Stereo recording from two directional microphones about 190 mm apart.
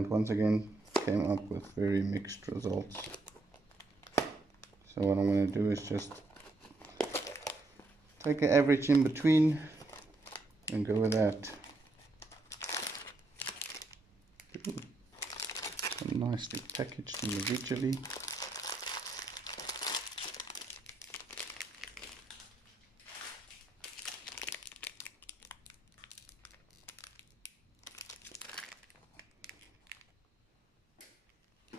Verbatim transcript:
once again came up with very mixed results. So what I'm going to do is just take an average in between and go with that. Nicely packaged individually.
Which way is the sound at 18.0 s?
20° left (ahead or behind).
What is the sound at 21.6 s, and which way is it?
Crumpling, centre (ahead or behind).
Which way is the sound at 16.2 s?
20° right (ahead or behind).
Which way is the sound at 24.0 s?
10° left (ahead or behind).